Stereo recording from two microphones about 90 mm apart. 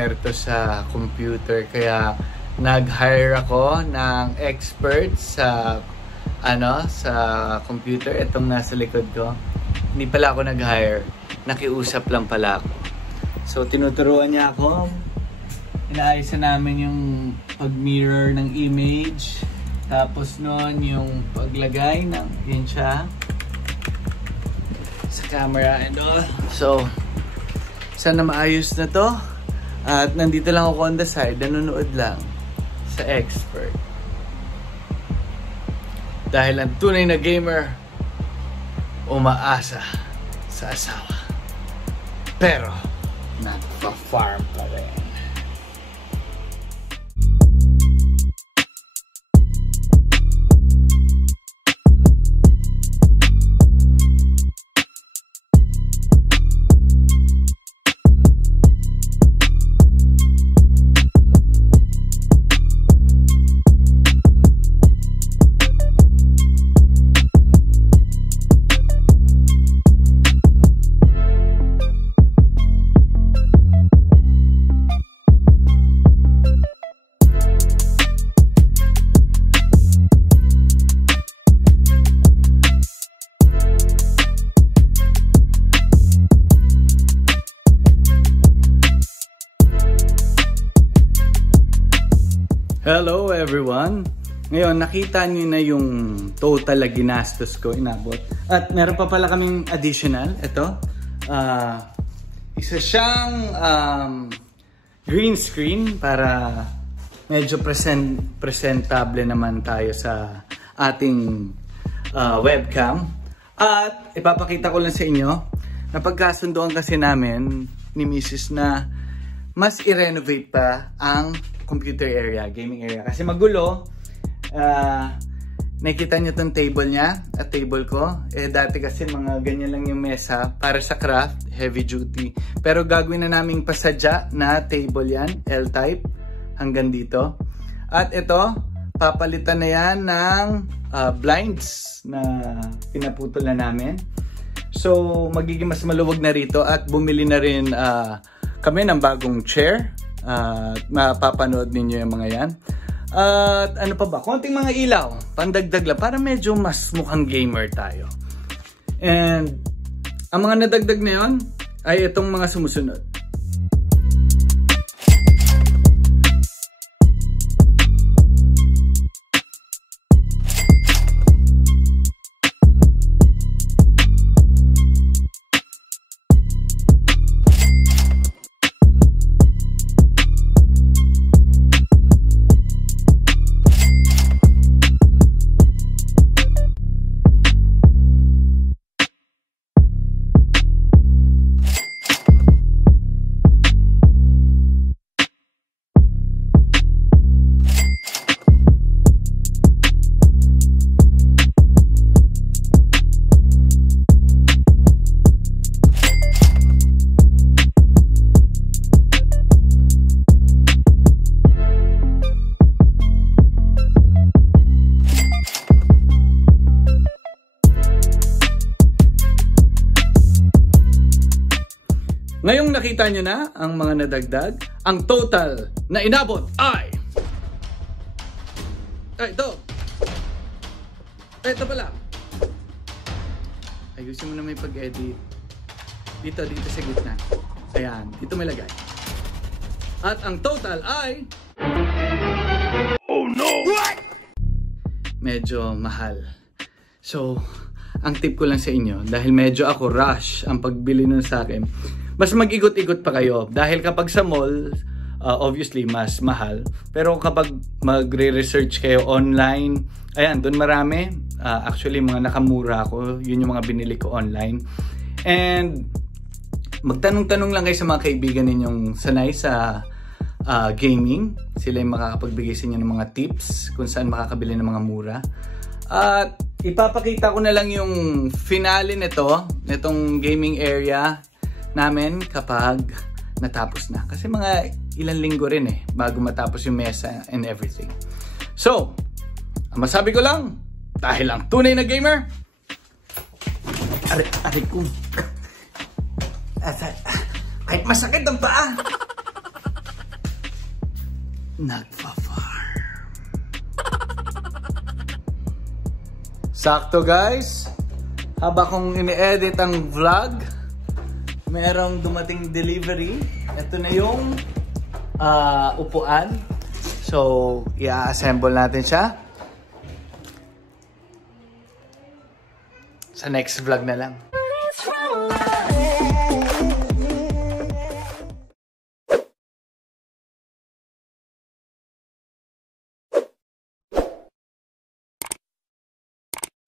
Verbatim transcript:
to sa computer, kaya nag-hire ako ng expert sa ano sa computer. Itong nasa likod ko, hindi pala ako nag-hire, nakiusap lang pala ako. So tinuturuan niya ako, inaayos na namin yung pag-mirror ng image, tapos nun yung paglagay ng yun siya sa camera and all. So sana maayos na to. At nandito lang ako on the side, nanonood lang sa expert. Dahil ang tunay na gamer, umaasa sa asawa. Pero, nagpa-farm pa rin. Hello everyone! Ngayon, nakita niyo na yung total na ginastos ko, inabot. At meron pa pala kaming additional. Ito. Uh, isa siyang um, green screen para medyo present, presentable naman tayo sa ating uh, webcam. At ipapakita ko lang sa inyo, napagkasundoan kasi namin ni Missus na mas i-renovate pa ang computer area, gaming area. Kasi magulo. Uh, nakikita nyo tong table niya at table ko. Eh dati kasi mga ganyan lang yung mesa para sa craft, heavy duty. Pero gagawin na naming pasadya na table yan, L-type, hanggang dito. At ito, papalitan na yan ng uh, blinds na pinaputol na namin. So magiging mas maluwag na rito at bumili na rin uh, kami ng bagong chair. Uh, mapapanood ninyo yung mga yan. At uh, ano pa ba? Konting mga ilaw, pandagdag lang para medyo mas mukhang gamer tayo. And ang mga nadagdag na yun ay itong mga sumusunod. Ngayong nakita nyo na ang mga nadagdag, ang total na inabot ay... Ay, ito! Ay, ito pala! Ayusin mo na may pag-edit. Dito, dito sa gitna. Ayan, dito may lagay. At ang total ay... Oh no! What? Medyo mahal. So, ang tip ko lang sa inyo, dahil medyo ako rush ang pagbili nun sa akin, mas mag-ikot-ikot pa kayo. Dahil kapag sa mall, uh, obviously, mas mahal. Pero kapag magre-research kayo online, ayan, doon marami. Uh, actually, mga nakamura ako. Yun yung mga binili ko online. And magtanong-tanong lang kayo sa mga kaibigan ninyong sanay sa uh, gaming. Sila yung makakapagbigay sa inyo ng mga tips kung saan makakabili ng mga mura. At uh, ipapakita ko na lang yung finale nito, nitong gaming area namin kapag natapos na. Kasi mga ilang linggo rin eh bago matapos yung mesa and everything. So, ang masabi ko lang, dahil ang tunay na gamer, aray, aray ko. Kahit masakit ang paa, nagpa-farm. Sakto guys, habang kong ini-edit ang vlog, merong dumating delivery. Ito na yung uh, upuan. So, i-assemble natin siya. Sa next vlog na lang.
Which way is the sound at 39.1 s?
5° right (ahead or behind).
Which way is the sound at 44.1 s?
40° left (ahead or behind).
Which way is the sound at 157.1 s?
20° right (ahead or behind).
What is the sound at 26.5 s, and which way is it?
A man's voice, 5° right (ahead or behind).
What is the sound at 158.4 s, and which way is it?
Music, centre (ahead or behind).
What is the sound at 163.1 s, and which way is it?
Music, centre (ahead or behind).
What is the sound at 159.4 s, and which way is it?
Music, centre (ahead or behind).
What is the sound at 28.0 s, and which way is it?
A man's voice, 30° right (ahead or behind).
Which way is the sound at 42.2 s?
Centre (ahead or behind).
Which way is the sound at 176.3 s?
Centre (ahead or behind).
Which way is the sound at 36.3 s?
Centre (ahead or behind).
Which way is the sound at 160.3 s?
20° right (ahead or behind).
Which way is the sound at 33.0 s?
15° left (ahead or behind).